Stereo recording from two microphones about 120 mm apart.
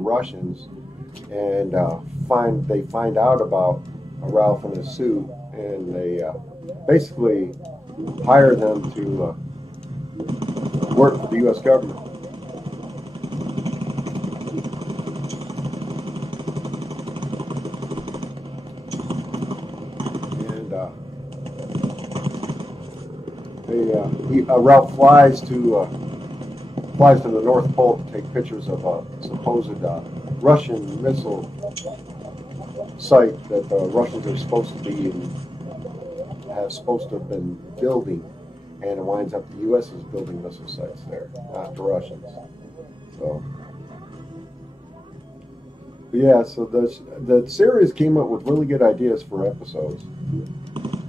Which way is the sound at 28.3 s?
5° right (ahead or behind).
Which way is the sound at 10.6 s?
55° right (ahead or behind).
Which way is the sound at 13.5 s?
60° right (ahead or behind).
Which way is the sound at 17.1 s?
40° right (ahead or behind).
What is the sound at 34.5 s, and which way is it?
Speech, 55° right (ahead or behind).